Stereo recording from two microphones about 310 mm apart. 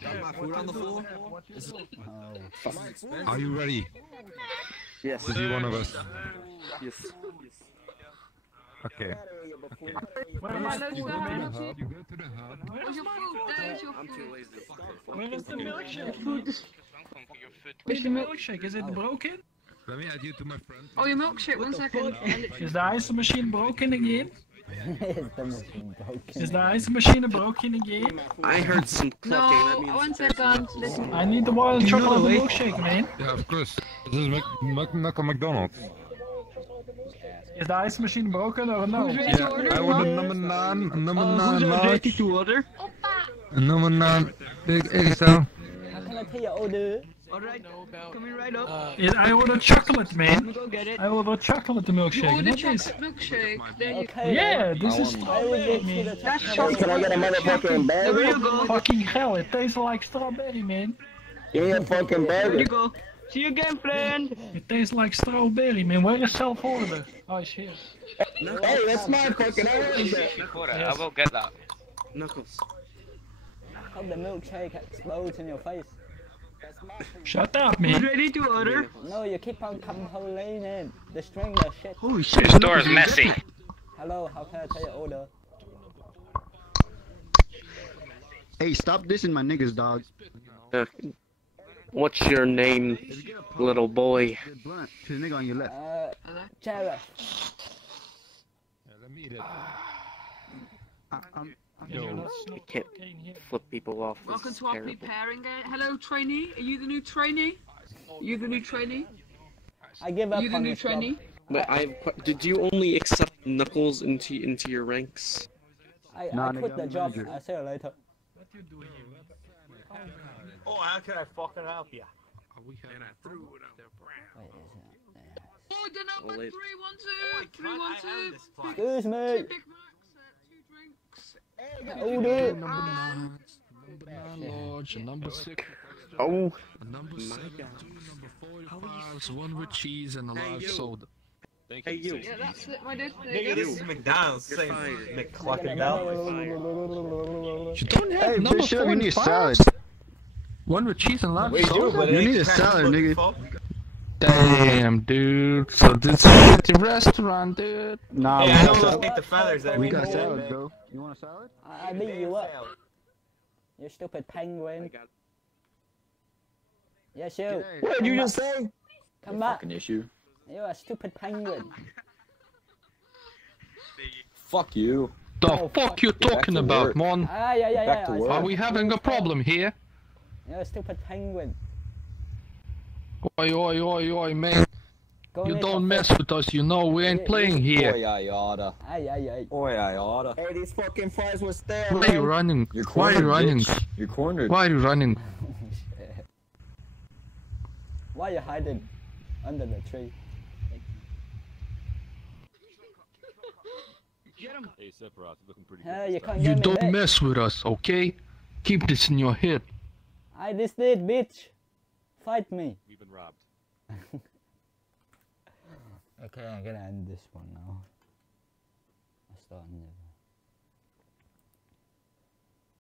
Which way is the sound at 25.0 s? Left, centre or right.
Centre.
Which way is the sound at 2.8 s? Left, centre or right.
Left.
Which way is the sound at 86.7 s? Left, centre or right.
Left.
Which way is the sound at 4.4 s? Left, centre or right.
Centre.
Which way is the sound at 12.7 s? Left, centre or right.
Right.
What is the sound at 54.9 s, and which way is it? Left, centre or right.
Speech, centre.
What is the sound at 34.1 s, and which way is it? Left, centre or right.
Speech, right.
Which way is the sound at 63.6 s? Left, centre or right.
Centre.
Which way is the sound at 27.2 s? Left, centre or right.
Left.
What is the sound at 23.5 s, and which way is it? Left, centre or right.
Speech, left.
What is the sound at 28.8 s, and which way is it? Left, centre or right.
Speech, centre.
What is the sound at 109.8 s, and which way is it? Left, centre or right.
Speech, centre.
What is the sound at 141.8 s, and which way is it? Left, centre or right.
Speech, centre.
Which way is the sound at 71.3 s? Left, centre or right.
Centre.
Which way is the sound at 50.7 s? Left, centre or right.
Left.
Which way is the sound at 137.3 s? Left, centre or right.
Right.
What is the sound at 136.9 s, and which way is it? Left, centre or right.
Speech, right.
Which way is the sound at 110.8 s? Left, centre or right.
Centre.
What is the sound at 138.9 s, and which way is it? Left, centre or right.
Speech, right.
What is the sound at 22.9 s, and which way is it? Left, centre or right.
Speech, centre.